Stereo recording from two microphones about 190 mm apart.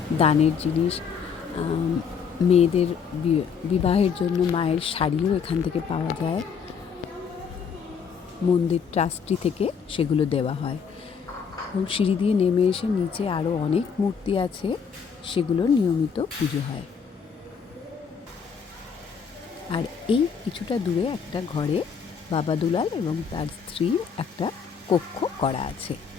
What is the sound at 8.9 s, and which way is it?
Speech, 35° left (ahead or behind).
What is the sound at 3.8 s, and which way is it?
Speech, 30° left (ahead or behind).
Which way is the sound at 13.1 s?
30° left (ahead or behind).